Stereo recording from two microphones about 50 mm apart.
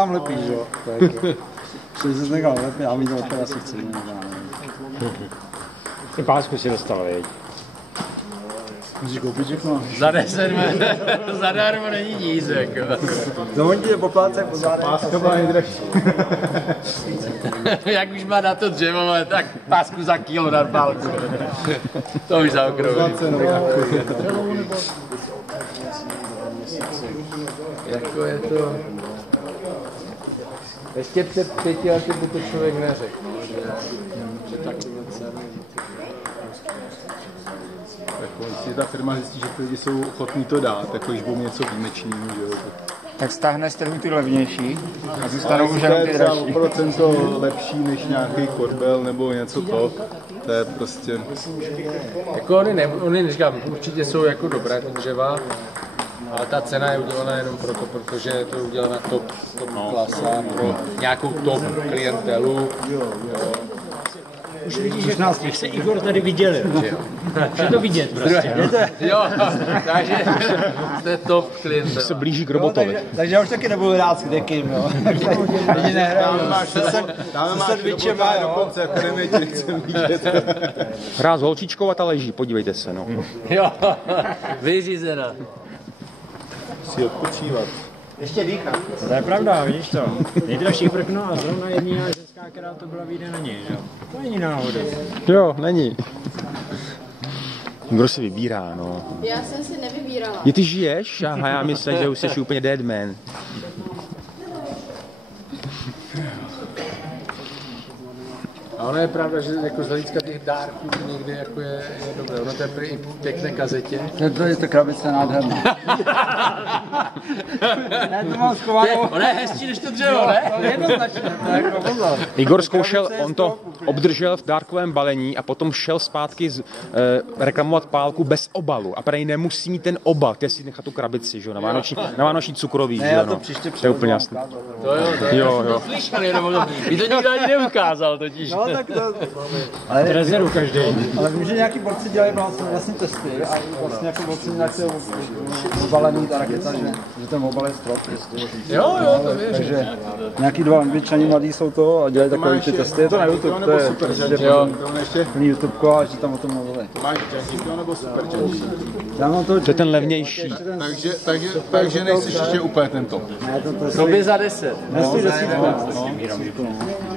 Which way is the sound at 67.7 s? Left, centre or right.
Centre.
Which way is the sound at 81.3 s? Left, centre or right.
Centre.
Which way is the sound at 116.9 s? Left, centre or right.
Right.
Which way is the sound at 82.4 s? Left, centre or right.
Left.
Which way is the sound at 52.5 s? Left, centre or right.
Right.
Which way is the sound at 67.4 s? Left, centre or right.
Right.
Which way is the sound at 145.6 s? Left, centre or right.
Right.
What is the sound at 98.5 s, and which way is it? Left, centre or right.
A woman's voice, left.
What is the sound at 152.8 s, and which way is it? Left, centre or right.
A man's voice, right.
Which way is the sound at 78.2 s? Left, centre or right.
Left.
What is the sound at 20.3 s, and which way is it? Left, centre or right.
A man's voice, left.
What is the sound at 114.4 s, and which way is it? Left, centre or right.
Speech, right.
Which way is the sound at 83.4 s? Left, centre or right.
Right.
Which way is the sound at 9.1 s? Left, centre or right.
Centre.